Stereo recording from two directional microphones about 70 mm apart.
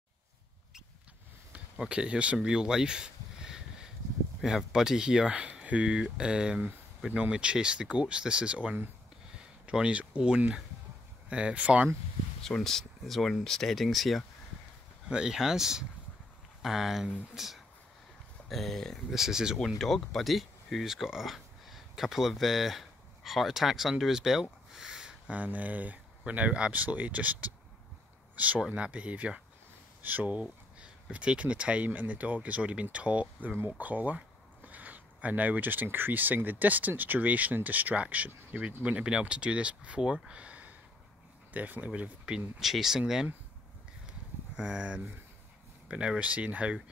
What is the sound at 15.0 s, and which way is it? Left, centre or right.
Speech, centre.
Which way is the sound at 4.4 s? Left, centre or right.
Centre.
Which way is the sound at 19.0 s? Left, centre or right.
Centre.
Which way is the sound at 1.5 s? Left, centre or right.
Centre.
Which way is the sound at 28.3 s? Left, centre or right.
Right.